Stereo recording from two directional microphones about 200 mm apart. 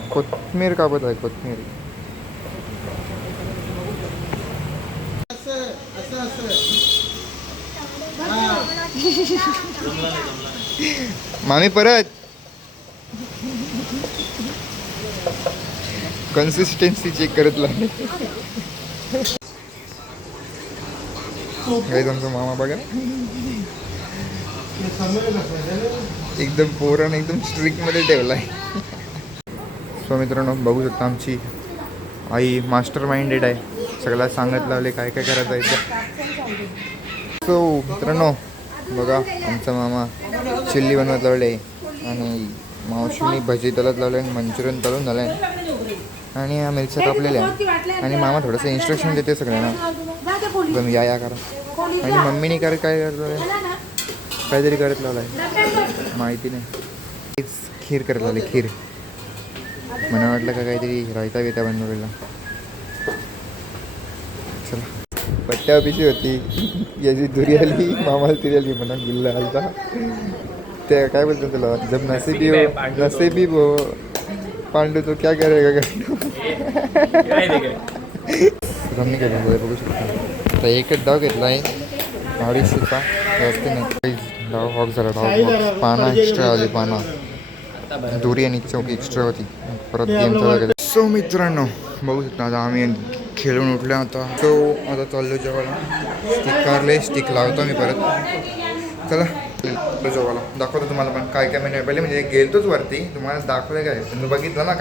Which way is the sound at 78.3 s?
Centre (ahead or behind).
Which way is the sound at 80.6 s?
25° right (ahead or behind).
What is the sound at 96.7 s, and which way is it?
A man's voice, 5° left (ahead or behind).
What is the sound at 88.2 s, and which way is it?
A man's voice, centre (ahead or behind).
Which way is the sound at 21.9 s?
Centre (ahead or behind).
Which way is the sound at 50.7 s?
15° right (ahead or behind).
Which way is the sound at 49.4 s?
15° right (ahead or behind).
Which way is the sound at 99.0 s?
Centre (ahead or behind).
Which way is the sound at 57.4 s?
5° right (ahead or behind).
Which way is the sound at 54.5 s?
10° right (ahead or behind).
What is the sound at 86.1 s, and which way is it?
Speech, 25° left (ahead or behind).